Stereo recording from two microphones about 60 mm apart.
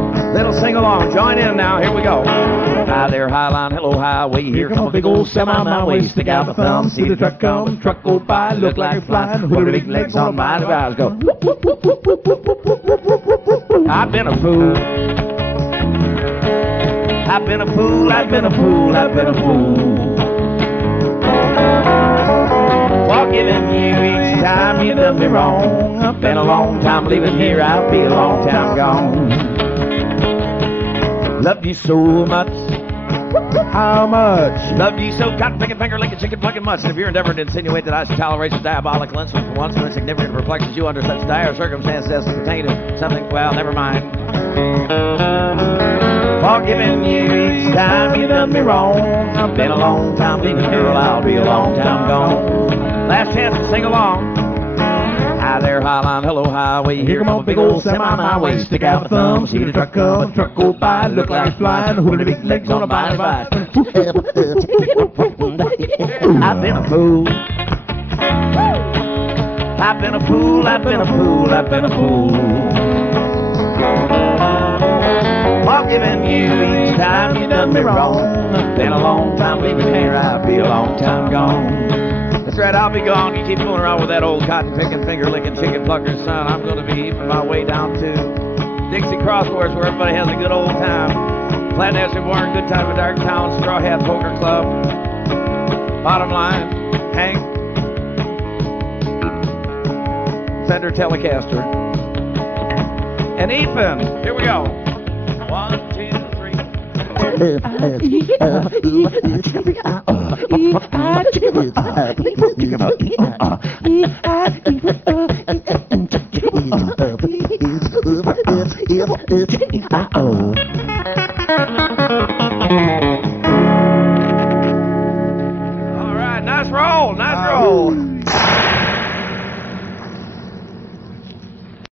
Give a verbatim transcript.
Little sing along. Join in now. Here we go. Hi there, Highline, hello, highway. Here, Here come a big old semi my way. Stick out the thumb, see the truck come. Truck go by, look like it's flying. With the big legs on my eyes go. I've been a fool. I've been a fool, I've been a fool, I've been a fool. For giving you each time you done me wrong. I've been a long time leaving here, I'll be a long time gone. Loved you so much. How much? Loved you so cotton picking, finger licking, chicken plucking much. And if you're endeavoring to insinuate that I should tolerate such diabolical insolence for once, when insignificant perplexes you under such dire circumstances as to pertain to something, well, never mind. For giving you each time you done me wrong. I've been a long time leaving, girl, I'll be a long time gone. Last chance to sing along. Hi there, Highline, hello, highway. Here come a big old semi-highway. Stick out the thumb, see the truck come. Truck go by, look like it's flying. Who the big legs on a body bike. I've been a fool. I've been a fool, I've been a fool, I've been a fool. For giving you each time you done me wrong. I've been a long time leaving here, I'll be a long time gone. That's right, I'll be gone. You keep fooling around with that old cotton-picking, finger-licking, chicken-plucker son. I'm going to be heaping my way down to Dixie Crosswords, where everybody has a good old time. Flat National Born, good time at Dark Town, Straw Hat Poker Club. Bottom line, Hank, Fender Telecaster, and Ethan. Here we go. One, two, three. All right, nice roll, nice roll.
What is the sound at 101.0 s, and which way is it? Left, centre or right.
Speech, left.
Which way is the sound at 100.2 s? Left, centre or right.
Left.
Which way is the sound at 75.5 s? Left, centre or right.
Left.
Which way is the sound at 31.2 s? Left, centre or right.
Left.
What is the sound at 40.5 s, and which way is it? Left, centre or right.
Music, left.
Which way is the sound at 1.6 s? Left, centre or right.
Left.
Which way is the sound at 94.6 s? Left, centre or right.
Left.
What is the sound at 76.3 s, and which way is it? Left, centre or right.
Music, left.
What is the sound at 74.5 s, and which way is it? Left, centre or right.
Music, left.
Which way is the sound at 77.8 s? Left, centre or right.
Left.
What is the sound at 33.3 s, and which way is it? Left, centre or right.
Music, left.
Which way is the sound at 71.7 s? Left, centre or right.
Left.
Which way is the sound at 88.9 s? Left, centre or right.
Left.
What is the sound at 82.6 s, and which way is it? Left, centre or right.
Speech, left.